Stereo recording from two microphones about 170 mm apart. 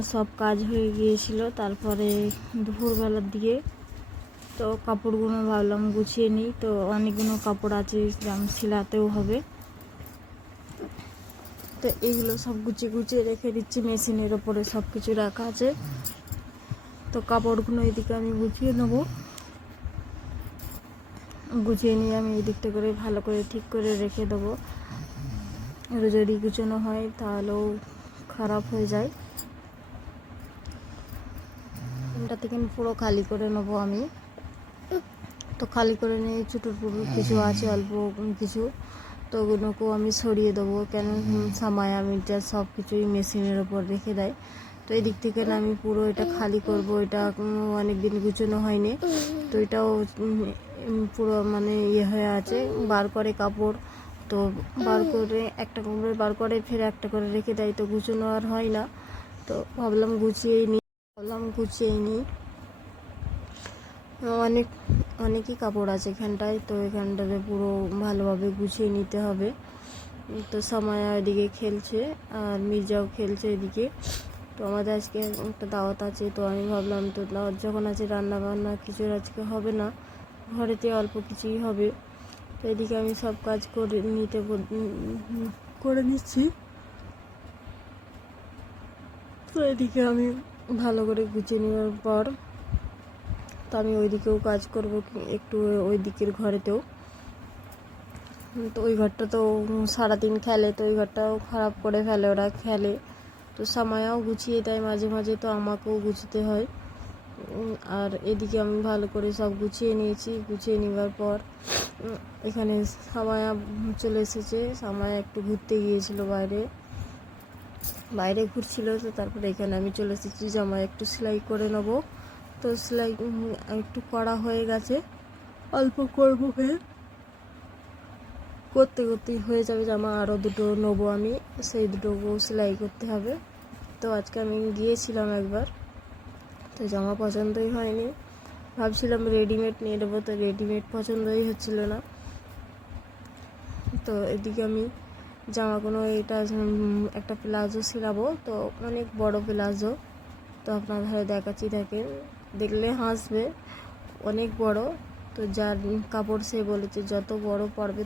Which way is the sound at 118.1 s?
15° left (ahead or behind).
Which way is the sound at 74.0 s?
5° left (ahead or behind).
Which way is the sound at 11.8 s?
20° left (ahead or behind).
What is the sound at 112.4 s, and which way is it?
Speech, 20° left (ahead or behind).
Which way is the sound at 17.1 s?
10° left (ahead or behind).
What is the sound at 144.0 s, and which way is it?
Speech, 20° left (ahead or behind).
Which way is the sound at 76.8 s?
5° right (ahead or behind).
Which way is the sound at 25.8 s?
15° left (ahead or behind).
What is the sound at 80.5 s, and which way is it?
Speech, 10° left (ahead or behind).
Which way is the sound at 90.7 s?
15° left (ahead or behind).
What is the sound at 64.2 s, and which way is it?
Speech, 5° left (ahead or behind).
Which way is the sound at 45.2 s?
20° left (ahead or behind).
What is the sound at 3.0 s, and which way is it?
Speech, 10° left (ahead or behind).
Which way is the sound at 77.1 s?
15° left (ahead or behind).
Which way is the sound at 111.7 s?
10° left (ahead or behind).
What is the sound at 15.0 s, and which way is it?
Speech, centre (ahead or behind).